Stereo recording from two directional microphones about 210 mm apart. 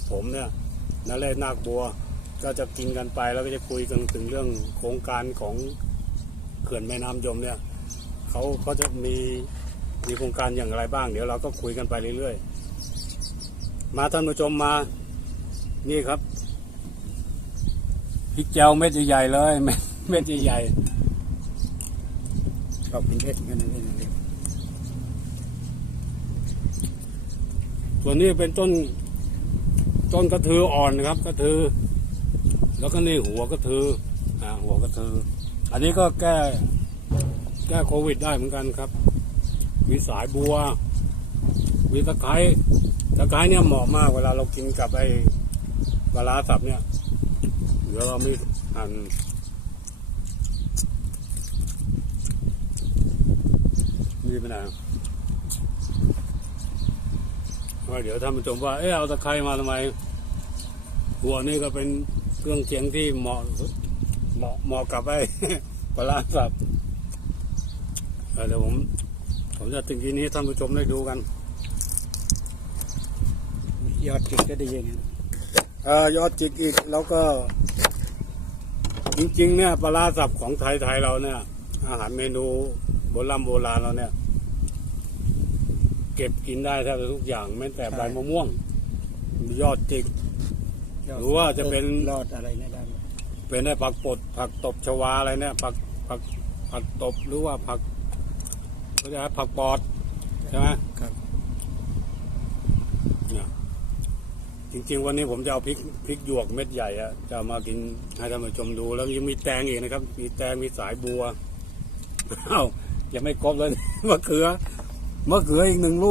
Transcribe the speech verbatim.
ผมเนี่ยนาเรศนาคบัวก็จะกินกันไปแล้วก็จะคุยกันถึงเรื่องโครงการของเขื่อนแม่น้ำยมเนี่ยเขาเขาจะมีมีโครงการอย่างไรบ้างเดี๋ยวเราก็คุยกันไปเรื่อยๆมาท่านผู้ชมมานี่ครับพริกแจ่วเม็ดใหญ่ๆเลยเม็ดเม็ดใหญ่ๆชอบกินเผ็ดกันนี่นี่ส่วนนี้เป็นต้นต้นกระทืออ่อนนะครับกระทือแล้วก็นี่หัวกระทืออ่าหัวกระทืออันนี้ก็แก้แก้โควิดได้เหมือนกันครับมีสายบัวมีตะไคร้ตะไคร้เนี่ยเหมาะมากเวลาเรากินกับไอ้ปลาร้าสับเนี่ยเดี๋ยวเรามีหั่นนี่เป็นอะไรเดี๋ยวท่านผู้ชมว่าเออเอาตะไคร้มาทำไมหัวนี่ก็เป็นเครื่องเคียงที่เหมาะเหมาะเหมาะกับไอ้ปลาร้าสับเดี๋ยวผมผมจะถึงทีนี้ท่านผู้ชมได้ดูกันยอดจิกก็ได้ยังไงอ่ายอดจิกอีกแล้วก็จริงๆเนี่ยปลาร้าสับของไทยๆเราเนี่ยอาหารเมนูโบราณโบราณเราเนี่ยเก็บกินได้แทบทุกอย่างแม้แต่ใบมะม่วงยอดจิกหรือว่าจะเป็นยอดอะไรเนี่ยได้เป็นได้ผักปดผักตบชวาอะไรเนี่ยผักผักผักตบหรือว่าผักเขาจะผักปอดใช่ไหมครับเนี่ยจริงๆวันนี้ผมจะเอาพริกพริกหยวกเม็ดใหญ่อะจะมากินให้ท่านผู้ชมดูแล้วยังมีแตงอีกนะครับมีแตงมีสายบัวอ้าวยังไม่ครบเลยมะเขือมะเขืออีกหนึ่งลูก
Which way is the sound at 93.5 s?
10° left (ahead or behind).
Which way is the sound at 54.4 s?
10° left (ahead or behind).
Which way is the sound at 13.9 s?
10° left (ahead or behind).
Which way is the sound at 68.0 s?
10° left (ahead or behind).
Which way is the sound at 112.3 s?
10° left (ahead or behind).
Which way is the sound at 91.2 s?
10° left (ahead or behind).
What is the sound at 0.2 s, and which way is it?
Speech, 10° left (ahead or behind).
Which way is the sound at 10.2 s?
10° left (ahead or behind).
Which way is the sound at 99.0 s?
5° left (ahead or behind).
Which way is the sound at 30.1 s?
10° left (ahead or behind).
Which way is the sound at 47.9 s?
10° left (ahead or behind).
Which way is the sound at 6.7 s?
10° left (ahead or behind).